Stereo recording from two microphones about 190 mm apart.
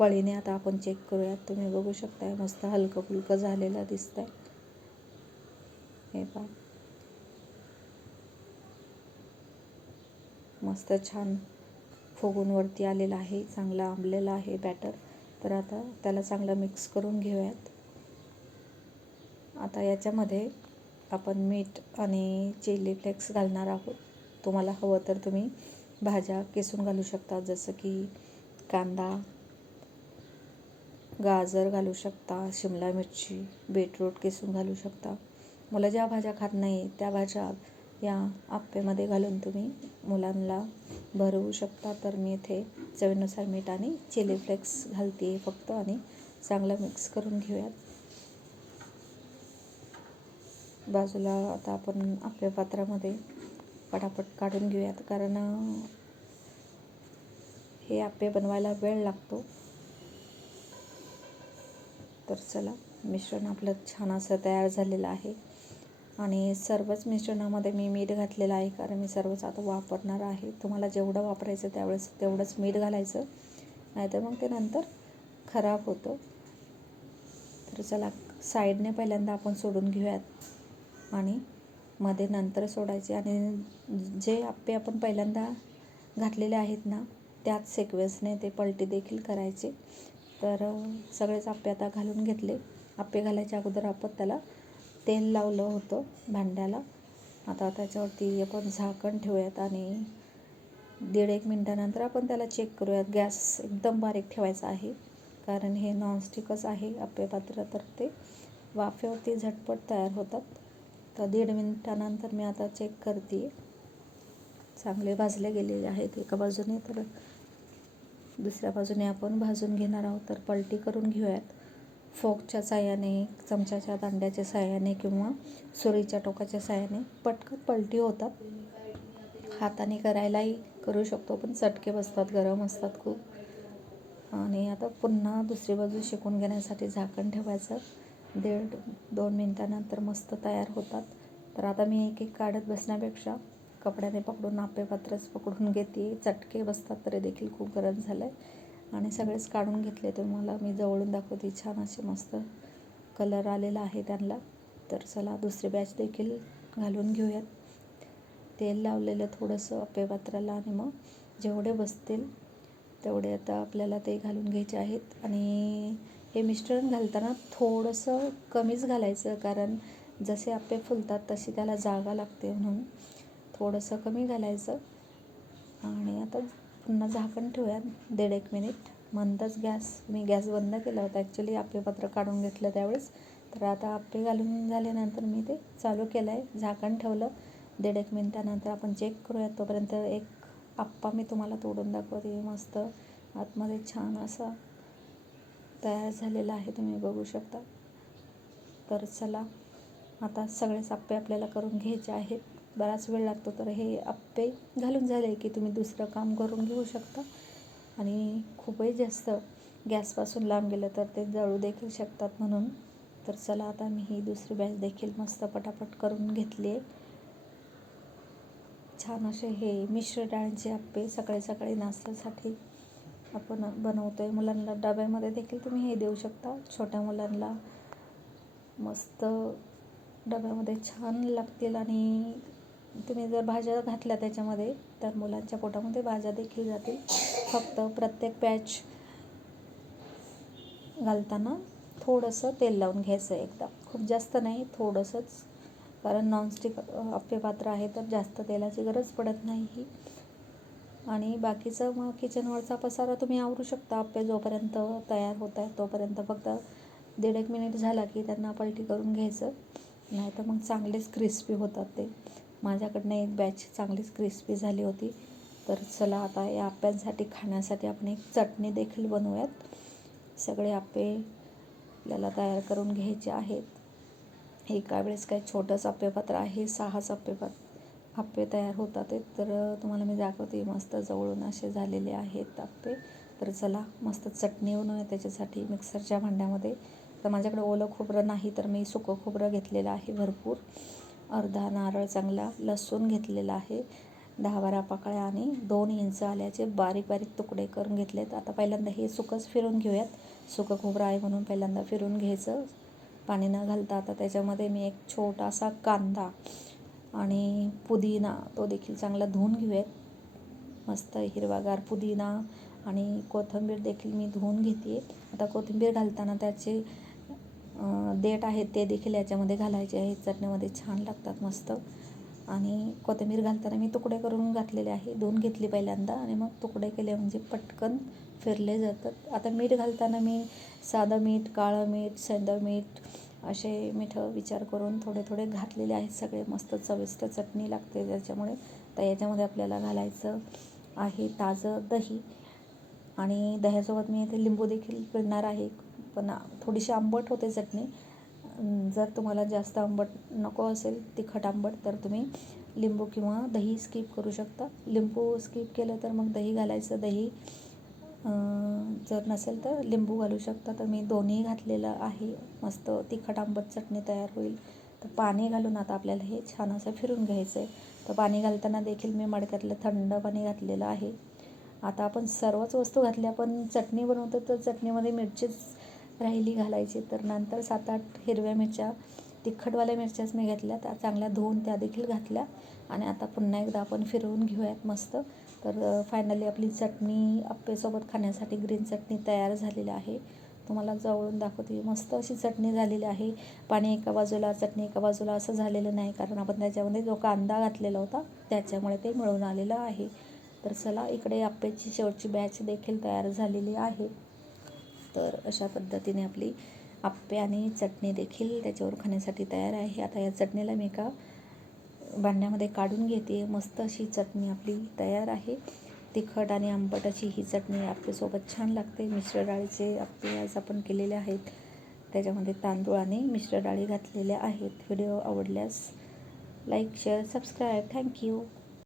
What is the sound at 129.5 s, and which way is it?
Speech, centre (ahead or behind).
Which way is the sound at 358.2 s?
5° left (ahead or behind).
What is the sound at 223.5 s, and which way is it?
Speech, 10° left (ahead or behind).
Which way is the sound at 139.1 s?
Centre (ahead or behind).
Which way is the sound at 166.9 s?
Centre (ahead or behind).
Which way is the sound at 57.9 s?
Centre (ahead or behind).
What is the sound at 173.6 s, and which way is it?
A woman's voice, centre (ahead or behind).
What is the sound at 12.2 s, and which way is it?
A woman's voice, 5° right (ahead or behind).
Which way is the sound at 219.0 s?
Centre (ahead or behind).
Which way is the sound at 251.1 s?
Centre (ahead or behind).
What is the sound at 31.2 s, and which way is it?
Speech, centre (ahead or behind).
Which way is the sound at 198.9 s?
Centre (ahead or behind).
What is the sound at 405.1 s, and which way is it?
Speech, 30° left (ahead or behind).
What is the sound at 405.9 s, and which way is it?
A woman's voice, centre (ahead or behind).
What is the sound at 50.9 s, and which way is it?
A woman's voice, centre (ahead or behind).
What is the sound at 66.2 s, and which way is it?
A woman's voice, centre (ahead or behind).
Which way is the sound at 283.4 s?
Centre (ahead or behind).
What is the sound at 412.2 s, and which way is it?
A woman's voice, 10° left (ahead or behind).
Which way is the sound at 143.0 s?
10° left (ahead or behind).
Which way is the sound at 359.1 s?
Centre (ahead or behind).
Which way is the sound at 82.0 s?
5° right (ahead or behind).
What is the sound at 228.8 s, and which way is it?
A woman's voice, 5° left (ahead or behind).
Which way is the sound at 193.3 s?
Centre (ahead or behind).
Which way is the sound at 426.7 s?
5° left (ahead or behind).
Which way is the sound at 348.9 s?
10° left (ahead or behind).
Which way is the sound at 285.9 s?
Centre (ahead or behind).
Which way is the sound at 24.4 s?
5° right (ahead or behind).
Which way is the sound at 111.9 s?
Centre (ahead or behind).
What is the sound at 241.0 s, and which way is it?
A woman's voice, centre (ahead or behind).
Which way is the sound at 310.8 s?
Centre (ahead or behind).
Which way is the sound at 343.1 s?
5° left (ahead or behind).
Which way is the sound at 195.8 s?
Centre (ahead or behind).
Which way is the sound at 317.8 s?
5° right (ahead or behind).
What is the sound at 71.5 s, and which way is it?
A woman's voice, centre (ahead or behind).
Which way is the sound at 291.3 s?
Centre (ahead or behind).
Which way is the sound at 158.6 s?
Centre (ahead or behind).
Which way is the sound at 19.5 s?
Centre (ahead or behind).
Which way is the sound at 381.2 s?
Centre (ahead or behind).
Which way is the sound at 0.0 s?
Centre (ahead or behind).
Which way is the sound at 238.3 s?
Centre (ahead or behind).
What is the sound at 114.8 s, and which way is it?
A woman's voice, 5° right (ahead or behind).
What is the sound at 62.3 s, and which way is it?
A woman's voice, centre (ahead or behind).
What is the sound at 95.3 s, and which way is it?
A woman's voice, centre (ahead or behind).